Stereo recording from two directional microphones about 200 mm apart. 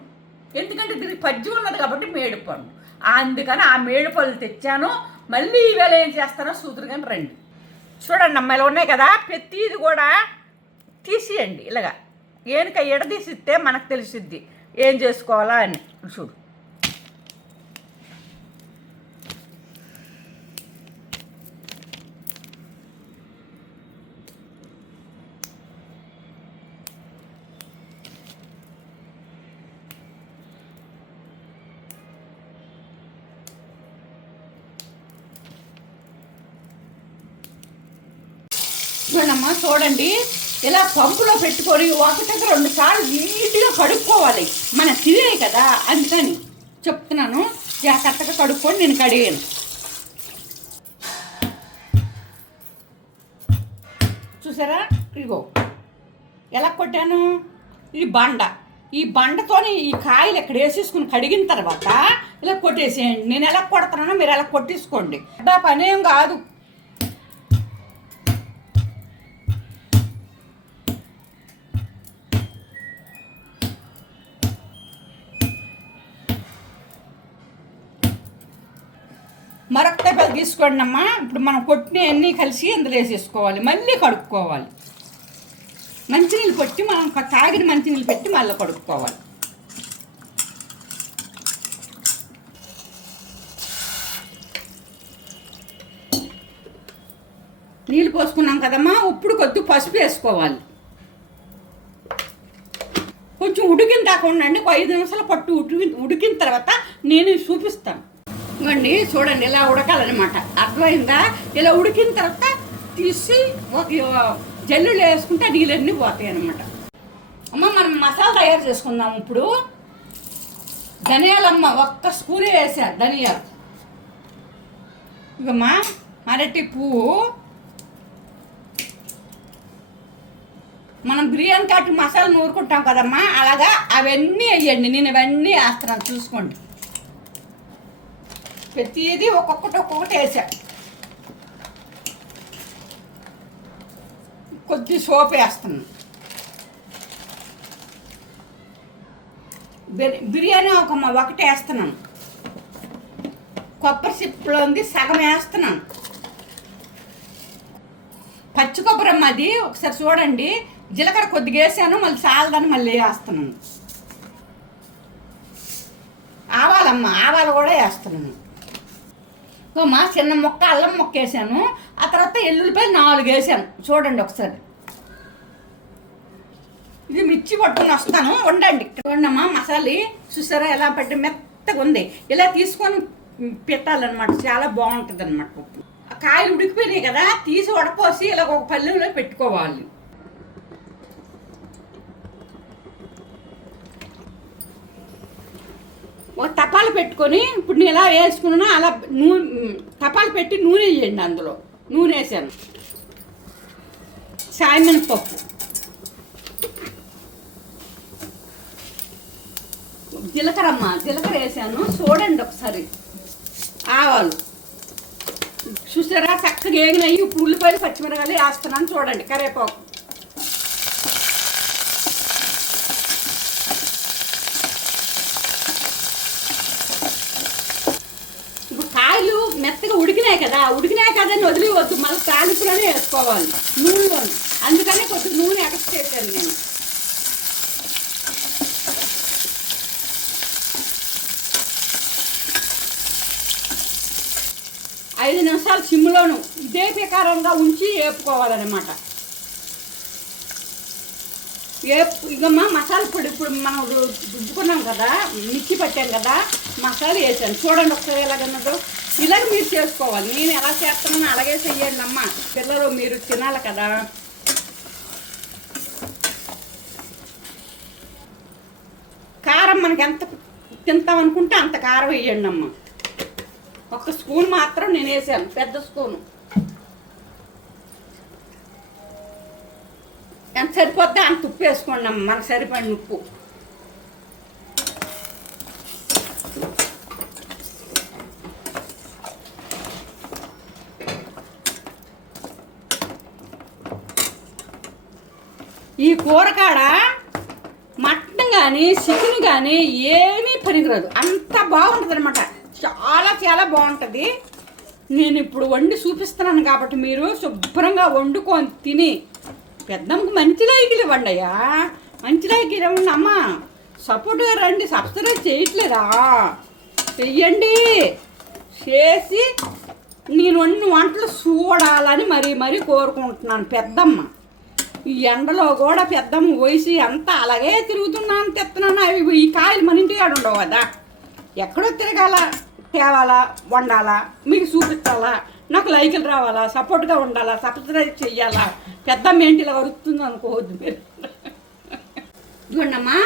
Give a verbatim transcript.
ఎందుకంటే దీనికి పజ్జి ఉన్నది కాబట్టి మేడిపండు, అందుకని ఆ మేడిపళ్ళు తెచ్చాను. మళ్ళీ ఈవేళ ఏం చేస్తానో సూదురు కానీ రండి. చూడండి అమ్మ, ఇలా ఉన్నాయి కదా, ప్రతిది కూడా తీసియండి ఇలాగా. ఏనుక ఎడదీసిస్తే మనకు తెలిసిద్ది ఏం చేసుకోవాలా అని. చూడు, చూడమ్మా, చూడండి ఇలా పంపులో పెట్టుకొని ఒకటికి రెండు సార్లు నీట్గా కడుక్కోవాలి. మన తినే కదా, అందుకని చెప్తున్నాను, జాగ్రత్తగా కడుక్కొని నేను కడిగాను. చూసారా, ఇగో ఎలా కొట్టాను. ఈ బండ, ఈ బండతోని ఈ కాయలు ఇక్కడ వేసేసుకుని కడిగిన తర్వాత ఇలా కొట్టేసేయండి. నేను ఎలా కొడుతున్నానో మీరు ఎలా కొట్టేసుకోండి, పెద్ద పనేం కాదు. మరొక తెప్పలు తీసుకోండి అమ్మా. ఇప్పుడు మనం కొట్టిన అన్నీ కలిసి ఇందులో వేసేసుకోవాలి, మళ్ళీ కడుక్కోవాలి. మంచినీళ్ళు కొట్టి మనం తాగిన మంచినీళ్ళు పెట్టి మళ్ళీ కడుక్కోవాలి. నీళ్ళు పోసుకున్నాం కదమ్మా, ఇప్పుడు కొద్ది పసుపు వేసుకోవాలి. కొంచెం ఉడికిన దాకా ఉండండి, ఒక ఐదు నిమిషాలు పట్టు ఉడికి ఉడికిన తర్వాత నేను చూపిస్తాను. ఇవ్వండి, చూడండి ఇలా ఉడకాలన్నమాట, అర్థమైందా? ఇలా ఉడికిన తర్వాత తీసి ఒక జల్లులో వేసుకుంటే నీళ్ళన్నీ పోతాయి అన్నమాట. అమ్మ, మనం మసాలా తయారు చేసుకుందాం. ఇప్పుడు ధనియాలమ్మ ఒక్క స్పూనే వేసారు ధనియాలు. ఇకమ్మా అరటి పువ్వు, మనం బిర్యానీ కాటి మసాలా నూరుకుంటాం కదమ్మా, అలాగా అవన్నీ వేయండి. నేను ఇవన్నీ వేస్తున్నాను, చూసుకోండి. ప్రతిదీ ఒక్కొక్కటి ఒక్కొక్కటి వేసా. కొద్ది సోపు వేస్తున్నాను. బిర్యానీ ఒక ఒకటి వేస్తున్నాను. కొబ్బరి చిప్పలో ఉంది సగం వేస్తున్నాను. పచ్చి కొబ్బరి అమ్మది ఒకసారి చూడండి. జీలకర్ర కొద్దిగా వేసాను, మళ్ళీ చాలదని మళ్ళీ వేస్తున్నాను. ఆవాలమ్మ, ఆవాలు కూడా వేస్తున్నాను. మా చిన్న మొక్క అల్లం మొక్క వేసాను. ఆ తర్వాత ఎల్లుల్లిపాయలు నాలుగు వేసాను. చూడండి ఒకసారి. ఇది మిర్చి పట్టుకుని వస్తాను, వండండి. వండమ్మా మసాలా చూసారా ఎలా పట్టి మెత్తగా ఉంది. ఇలా తీసుకొని పెట్టాలన్నమాట, చాలా బాగుంటుంది అనమాట పప్పు. కాయలు ఉడికిపోయినాయి కదా, తీసి వడపోసి ఇలా ఒక పల్లెలో పెట్టుకోవాలి. ఒక తపాలు పెట్టుకొని ఇప్పుడు నేను ఎలా వేసుకున్నా అలా నూనె తపాలు పెట్టి నూనె వేయండి. అందులో నూనె వేసాను. సాయమినపప్పు, జీలకర్రమ్మ జీలకర్ర వేసాను, చూడండి ఒకసారి. ఆవాలు చూసారా చక్కగా ఏగినాయి. ఇప్పుడు ఉల్లిపాయలు పచ్చిమిరకాయలు వేస్తున్నాను చూడండి. కరివేపాకు, ఇప్పుడు కాయలు మెత్తగా ఉడికినాయి కదా, ఉడికినాయి కదని వదిలివద్దు, మళ్ళీ తాలింపులోనే వేసుకోవాలి నూనెలో. అందుకనే కొంచెం నూనె ఎక్స్ట్రా చేశాను నేను. ఐదు నిమిషాలు సిమ్లోను ఇదే ప్రకారంగా ఉంచి వేపుకోవాలన్నమాట. వేపు ఇకమ్మా మసాలా పొడి ఇప్పుడు మనం రుద్దుకున్నాం కదా, మిర్చి పట్టాం కదా, మసాలా వేసాను చూడండి ఒకసారి ఎలాగన్నదో. ఇలాగ మీరు చేసుకోవాలి. నేను ఎలా చేస్తానో అలాగే చెయ్యండి అమ్మ, పిల్లలు మీరు తినాలి కదా. కారం మనకి ఎంత తింటాం అనుకుంటే అంత కారం వేయండి అమ్మ. ఒక స్పూన్ మాత్రం నేను వేసాను, పెద్ద స్పూను. ఎంత సరిపోద్దా అంత ఉప్పు వేసుకోండి అమ్మ, మనకు సరిపడిన ఉప్పు. ఈ కూరకాడ మటన్ కానీ చికెన్ కానీ ఏమీ పనికిరాదు, అంత బాగుంటుంది అనమాట. చాలా చాలా బాగుంటుంది. నేను ఇప్పుడు వండి చూపిస్తున్నాను కాబట్టి మీరు శుభ్రంగా వండుకొని తిని పెద్దమ్మకు మంచి లైకులు ఇవ్వండి అయ్యా, మంచి లైకులు ఇవ్వండి అమ్మ. సపోర్ట్గా రండి. సబ్స్క్రైబ్ చేయట్లేదా? చెయ్యండి. చేసి నేను వండిన వంటలు చూడాలని మరీ మరీ కోరుకుంటున్నాను. పెద్దమ్మ ఈ ఎండలో కూడా పెద్దమ్మ వయసు అంతా అలాగే తిరుగుతున్నాను, తెస్తున్నాను. అవి ఈ కాయలు మన ఇంటికి ఆడ ఉండవు కదా, ఎక్కడో తిరగాల, తేవాలా, వండాలా, మీకు చూపించాలా, నాకు లైకులు రావాలా, సపోర్ట్గా ఉండాలా, సబ్స్క్రైబ్ చెయ్యాలా. పెద్దమ్మ ఏంటి ఇలా వరుస్తుంది అనుకోవద్దు మీరు. ఇవ్వండమ్మా.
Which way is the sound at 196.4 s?
30° right (ahead or behind).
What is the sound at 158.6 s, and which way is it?
A woman's voice, 45° right (ahead or behind).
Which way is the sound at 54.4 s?
35° right (ahead or behind).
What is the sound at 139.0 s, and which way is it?
A woman's voice, 40° right (ahead or behind).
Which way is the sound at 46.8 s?
45° right (ahead or behind).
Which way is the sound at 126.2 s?
45° right (ahead or behind).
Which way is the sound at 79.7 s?
35° right (ahead or behind).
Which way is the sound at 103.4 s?
40° right (ahead or behind).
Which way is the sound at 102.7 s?
40° right (ahead or behind).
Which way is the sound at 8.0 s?
Centre (ahead or behind).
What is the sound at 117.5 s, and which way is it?
A woman's voice, 40° right (ahead or behind).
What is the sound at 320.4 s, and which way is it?
A woman's voice, 25° right (ahead or behind).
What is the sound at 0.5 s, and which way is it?
A woman's voice, 15° right (ahead or behind).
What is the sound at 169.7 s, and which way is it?
A woman's voice, 40° right (ahead or behind).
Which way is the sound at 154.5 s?
45° right (ahead or behind).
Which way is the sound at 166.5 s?
45° right (ahead or behind).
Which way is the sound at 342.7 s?
45° right (ahead or behind).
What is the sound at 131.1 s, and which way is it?
A woman's voice, 40° right (ahead or behind).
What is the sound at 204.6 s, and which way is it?
A woman's voice, 35° right (ahead or behind).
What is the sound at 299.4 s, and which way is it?
A woman's voice, 30° right (ahead or behind).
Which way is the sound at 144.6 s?
40° right (ahead or behind).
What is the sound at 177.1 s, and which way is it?
A woman's voice, 45° right (ahead or behind).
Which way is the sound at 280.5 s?
40° right (ahead or behind).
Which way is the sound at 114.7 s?
45° right (ahead or behind).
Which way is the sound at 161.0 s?
45° right (ahead or behind).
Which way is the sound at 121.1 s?
40° right (ahead or behind).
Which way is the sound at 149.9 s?
45° right (ahead or behind).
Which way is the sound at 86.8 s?
35° right (ahead or behind).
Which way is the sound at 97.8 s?
40° right (ahead or behind).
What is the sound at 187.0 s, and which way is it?
A woman's voice, 50° right (ahead or behind).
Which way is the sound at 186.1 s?
45° right (ahead or behind).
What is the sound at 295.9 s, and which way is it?
Speech, 35° right (ahead or behind).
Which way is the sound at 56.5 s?
30° right (ahead or behind).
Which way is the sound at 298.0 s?
30° right (ahead or behind).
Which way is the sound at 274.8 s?
35° right (ahead or behind).